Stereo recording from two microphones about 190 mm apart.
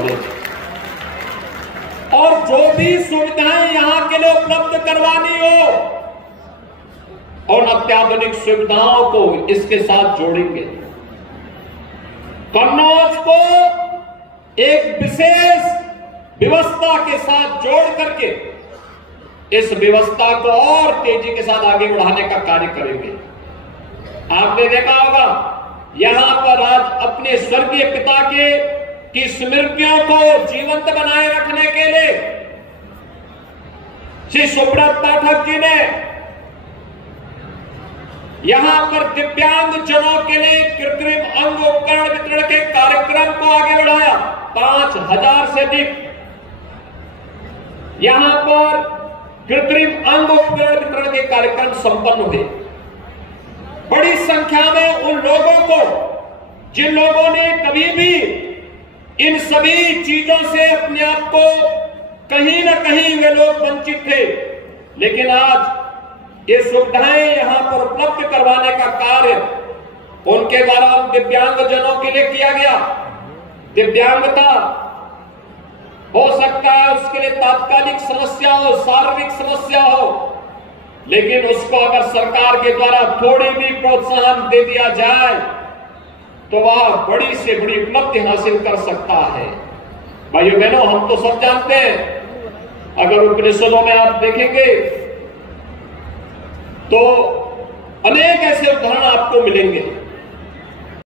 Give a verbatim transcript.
और जो भी सुविधाएं यहां के लिए उपलब्ध करवानी हो और अत्याधुनिक सुविधाओं को इसके साथ जोड़ेंगे। कन्नौज को एक विशेष व्यवस्था के साथ जोड़ करके इस व्यवस्था को और तेजी के साथ आगे बढ़ाने का कार्य करेंगे। आपने देखा होगा यहां पर आज अपने स्वर्गीय पिता के की स्मृतियों को जीवंत बनाए रखने के लिए श्री सुब्रत पाठक जी ने यहां पर दिव्यांग जनों के लिए कृत्रिम अंग उपकरण वितरण के कार्यक्रम को आगे बढ़ाया। पांच हजार से अधिक यहां पर कृत्रिम अंग उपकरण वितरण के कार्यक्रम संपन्न हुए। बड़ी संख्या में उन लोगों को जिन लोगों ने कभी भी इन सभी चीजों से अपने आप को कहीं ना कहीं वे लोग वंचित थे, लेकिन आज ये सुविधाएं यहां पर उपलब्ध करवाने का कार्य उनके द्वारा दिव्यांग जनों के लिए किया गया। दिव्यांगता हो सकता है उसके लिए तात्कालिक समस्या हो, शारीरिक समस्या हो, लेकिन उसको अगर सरकार के द्वारा थोड़ी भी प्रोत्साहन दे दिया जाए तो वह बड़ी से बड़ी उपलब्धि हासिल कर सकता है। भाइयों बहनों, हम तो सब जानते हैं, अगर उपनिषदों में आप देखेंगे तो अनेक ऐसे उदाहरण आपको मिलेंगे।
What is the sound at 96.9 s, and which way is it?
A man's voice, 45° left (ahead or behind).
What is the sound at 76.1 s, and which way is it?
A man's voice, 45° left (ahead or behind).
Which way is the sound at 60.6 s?
50° left (ahead or behind).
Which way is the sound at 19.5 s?
50° left (ahead or behind).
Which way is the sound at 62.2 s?
45° left (ahead or behind).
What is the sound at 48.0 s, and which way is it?
A man's voice, 50° left (ahead or behind).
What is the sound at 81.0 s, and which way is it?
A man's voice, 50° left (ahead or behind).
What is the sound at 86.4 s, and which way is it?
A man's voice, 50° left (ahead or behind).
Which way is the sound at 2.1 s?
50° left (ahead or behind).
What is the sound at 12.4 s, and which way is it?
Speech, 45° left (ahead or behind).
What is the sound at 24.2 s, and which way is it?
A man's voice, 45° left (ahead or behind).